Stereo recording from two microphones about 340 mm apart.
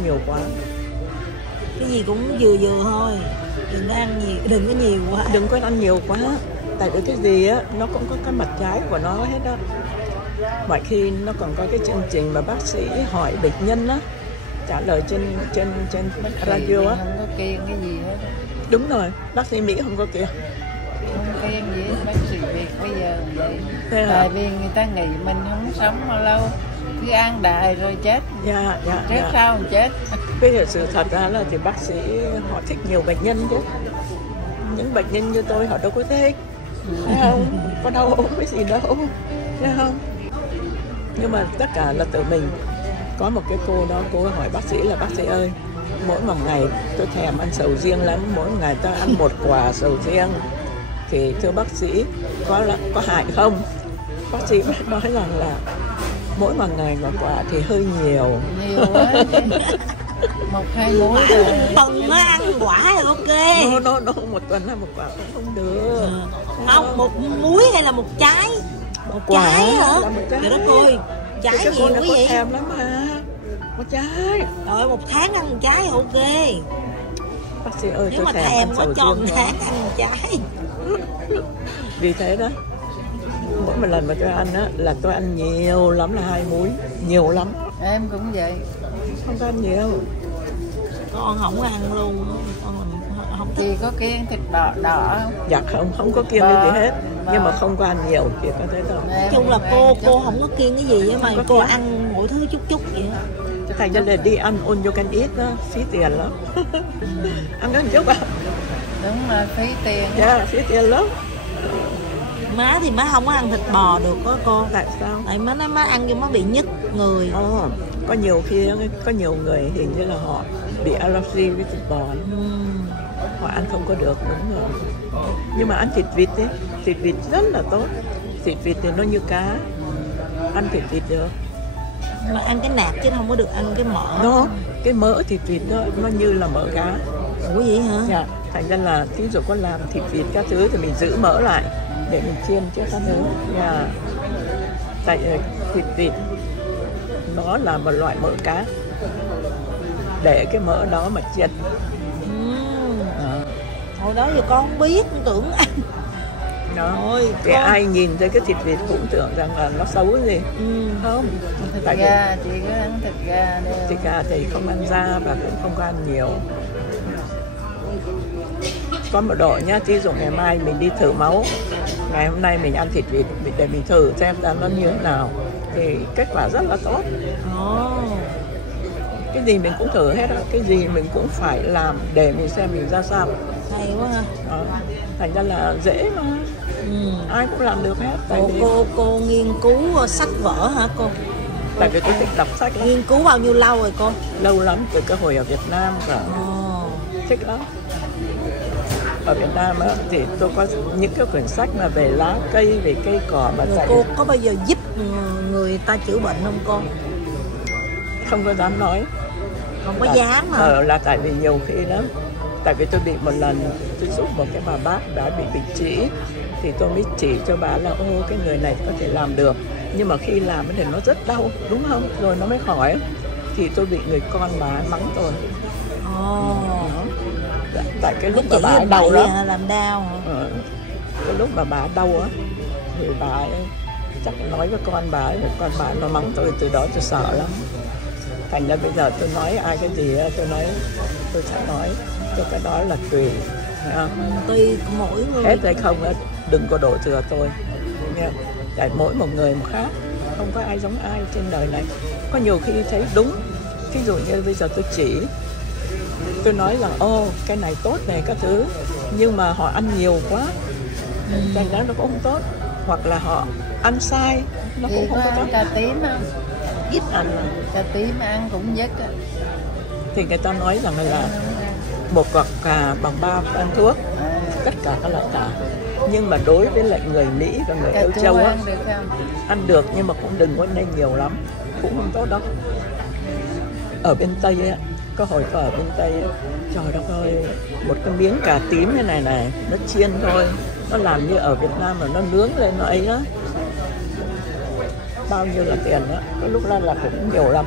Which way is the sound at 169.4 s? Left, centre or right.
Left.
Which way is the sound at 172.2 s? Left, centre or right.
Left.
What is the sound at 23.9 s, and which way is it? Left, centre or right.
A woman's voice, centre.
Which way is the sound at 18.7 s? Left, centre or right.
Centre.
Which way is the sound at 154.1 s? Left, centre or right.
Centre.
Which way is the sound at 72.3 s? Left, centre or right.
Centre.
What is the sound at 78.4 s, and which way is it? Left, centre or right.
Speech, centre.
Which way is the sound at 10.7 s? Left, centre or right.
Centre.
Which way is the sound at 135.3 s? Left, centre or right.
Left.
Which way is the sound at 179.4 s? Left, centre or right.
Left.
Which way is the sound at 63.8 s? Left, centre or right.
Left.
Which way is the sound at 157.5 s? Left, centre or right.
Left.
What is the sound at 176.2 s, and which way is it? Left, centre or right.
A woman's voice, left.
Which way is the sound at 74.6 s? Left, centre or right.
Centre.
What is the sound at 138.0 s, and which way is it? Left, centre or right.
Speech, left.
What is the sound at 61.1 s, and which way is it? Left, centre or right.
Speech, centre.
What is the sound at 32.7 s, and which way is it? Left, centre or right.
Speech, left.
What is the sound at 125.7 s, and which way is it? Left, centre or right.
Speech, left.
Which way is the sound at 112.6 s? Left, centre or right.
Centre.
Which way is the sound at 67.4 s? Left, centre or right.
Centre.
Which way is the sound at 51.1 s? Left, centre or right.
Centre.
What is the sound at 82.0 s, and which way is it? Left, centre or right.
Speech, centre.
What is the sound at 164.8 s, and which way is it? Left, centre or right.
A woman's voice, left.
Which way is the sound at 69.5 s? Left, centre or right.
Centre.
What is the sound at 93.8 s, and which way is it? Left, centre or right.
A woman's voice, centre.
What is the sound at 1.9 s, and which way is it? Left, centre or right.
Speech, centre.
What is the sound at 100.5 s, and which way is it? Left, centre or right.
Speech, centre.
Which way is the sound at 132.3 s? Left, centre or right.
Centre.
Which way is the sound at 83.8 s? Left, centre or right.
Centre.